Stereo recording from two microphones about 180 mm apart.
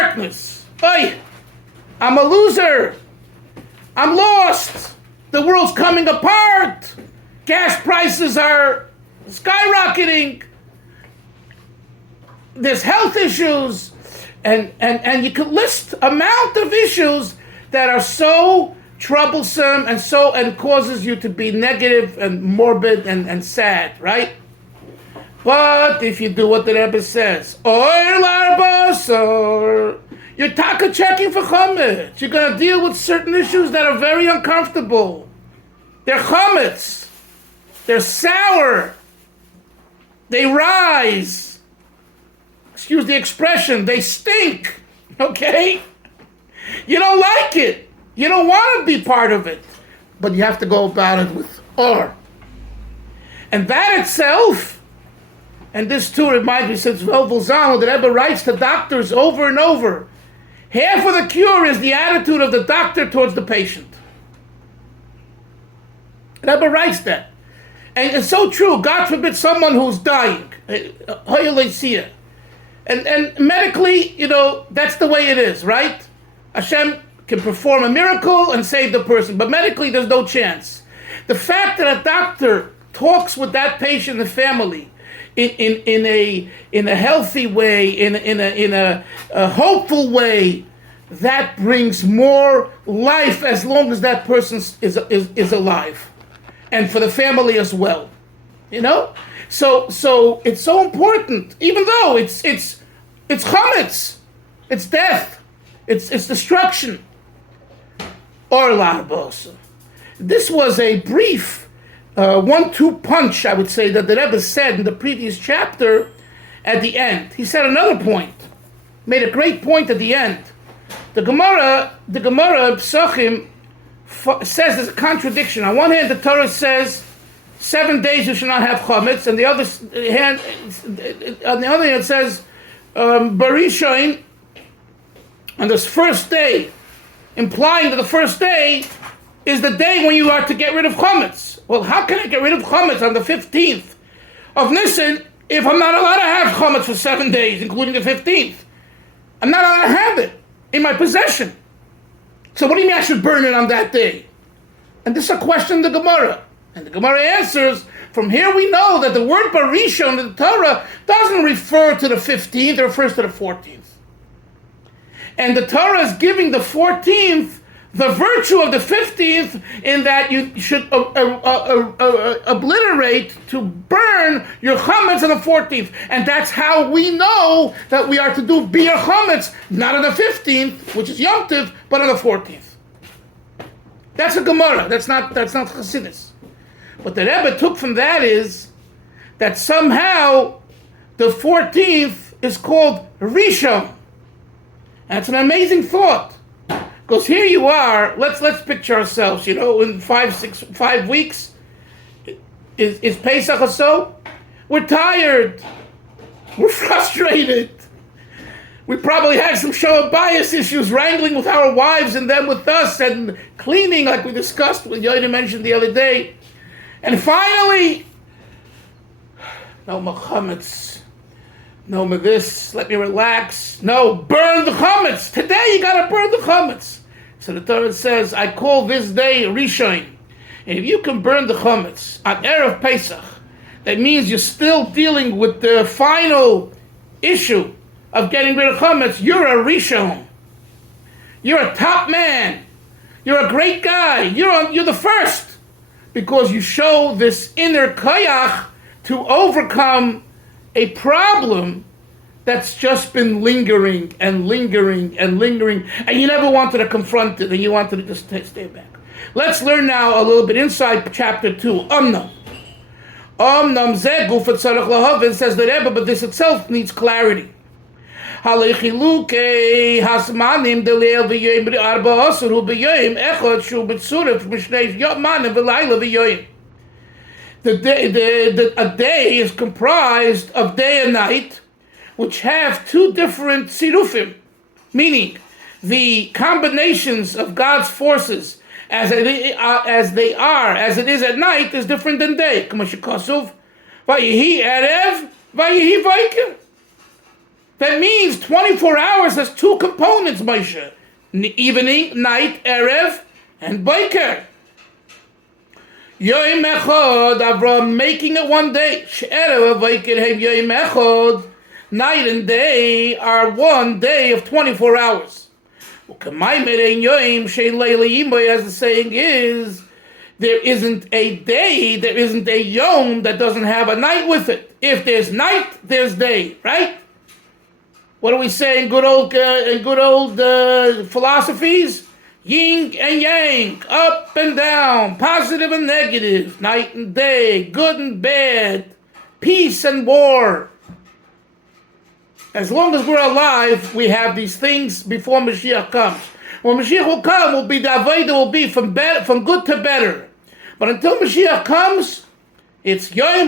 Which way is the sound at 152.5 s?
15° left (ahead or behind).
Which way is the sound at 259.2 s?
15° left (ahead or behind).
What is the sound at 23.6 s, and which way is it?
Speech, 15° left (ahead or behind).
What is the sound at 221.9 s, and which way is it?
Speech, 10° left (ahead or behind).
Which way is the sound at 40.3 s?
15° left (ahead or behind).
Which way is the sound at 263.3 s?
15° left (ahead or behind).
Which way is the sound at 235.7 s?
10° left (ahead or behind).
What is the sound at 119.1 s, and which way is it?
A man's voice, 15° left (ahead or behind).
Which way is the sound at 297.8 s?
15° left (ahead or behind).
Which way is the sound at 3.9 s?
15° left (ahead or behind).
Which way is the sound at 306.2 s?
15° left (ahead or behind).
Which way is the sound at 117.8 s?
10° left (ahead or behind).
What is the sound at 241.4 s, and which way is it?
Speech, 15° left (ahead or behind).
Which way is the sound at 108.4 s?
15° left (ahead or behind).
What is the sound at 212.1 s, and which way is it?
Speech, 15° left (ahead or behind).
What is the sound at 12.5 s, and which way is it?
Speech, 15° left (ahead or behind).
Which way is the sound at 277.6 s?
15° left (ahead or behind).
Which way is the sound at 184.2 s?
15° left (ahead or behind).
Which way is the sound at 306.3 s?
15° left (ahead or behind).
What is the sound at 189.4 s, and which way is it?
Speech, 15° left (ahead or behind).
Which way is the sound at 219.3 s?
10° left (ahead or behind).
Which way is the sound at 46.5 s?
15° left (ahead or behind).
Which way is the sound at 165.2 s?
15° left (ahead or behind).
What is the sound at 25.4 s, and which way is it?
Speech, 10° left (ahead or behind).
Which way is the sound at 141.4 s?
15° left (ahead or behind).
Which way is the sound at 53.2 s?
15° left (ahead or behind).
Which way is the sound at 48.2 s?
15° left (ahead or behind).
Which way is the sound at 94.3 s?
15° left (ahead or behind).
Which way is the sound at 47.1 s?
15° left (ahead or behind).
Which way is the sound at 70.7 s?
15° left (ahead or behind).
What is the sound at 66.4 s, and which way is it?
Speech, 15° left (ahead or behind).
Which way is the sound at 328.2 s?
15° left (ahead or behind).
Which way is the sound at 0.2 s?
10° left (ahead or behind).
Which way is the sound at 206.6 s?
15° left (ahead or behind).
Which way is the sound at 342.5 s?
15° left (ahead or behind).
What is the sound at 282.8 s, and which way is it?
Speech, 15° left (ahead or behind).